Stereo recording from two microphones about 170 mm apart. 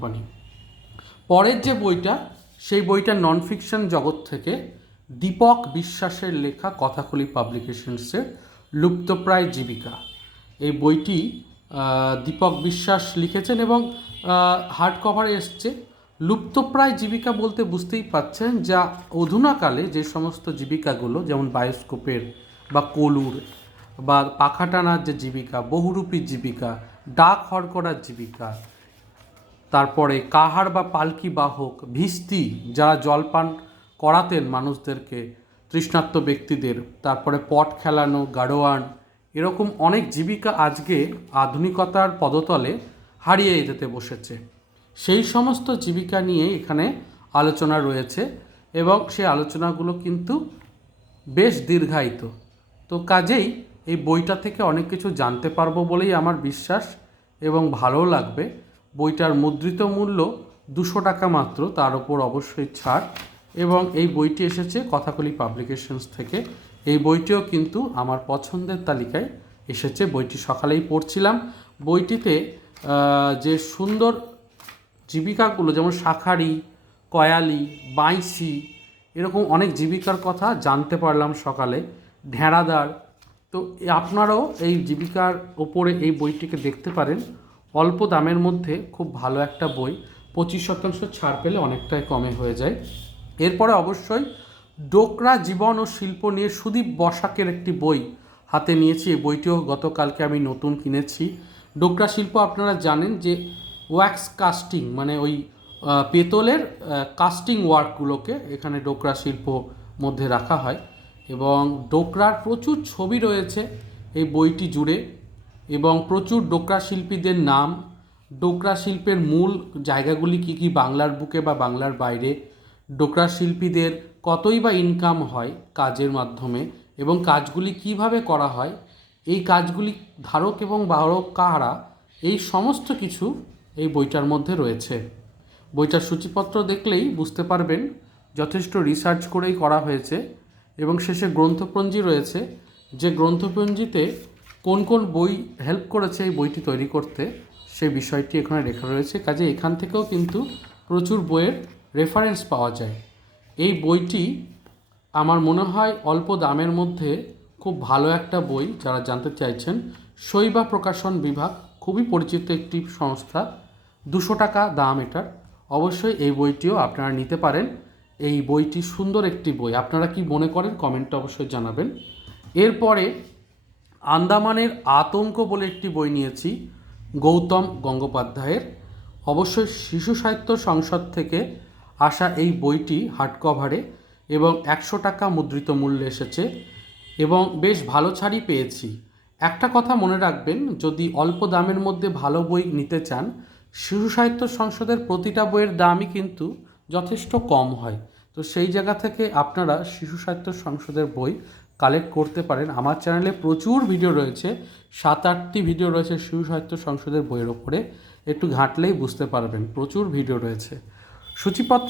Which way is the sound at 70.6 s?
20° left (ahead or behind).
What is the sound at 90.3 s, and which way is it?
Speech, 35° left (ahead or behind).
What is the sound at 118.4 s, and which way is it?
Speech, 25° left (ahead or behind).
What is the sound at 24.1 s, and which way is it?
Speech, 15° left (ahead or behind).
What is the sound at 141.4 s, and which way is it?
Speech, 20° left (ahead or behind).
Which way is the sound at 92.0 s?
25° left (ahead or behind).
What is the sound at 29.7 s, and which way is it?
Speech, 15° left (ahead or behind).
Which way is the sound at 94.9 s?
20° left (ahead or behind).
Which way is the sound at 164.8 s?
20° left (ahead or behind).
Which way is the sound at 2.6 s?
20° left (ahead or behind).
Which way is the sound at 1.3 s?
30° left (ahead or behind).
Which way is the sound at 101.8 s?
25° left (ahead or behind).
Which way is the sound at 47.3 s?
20° left (ahead or behind).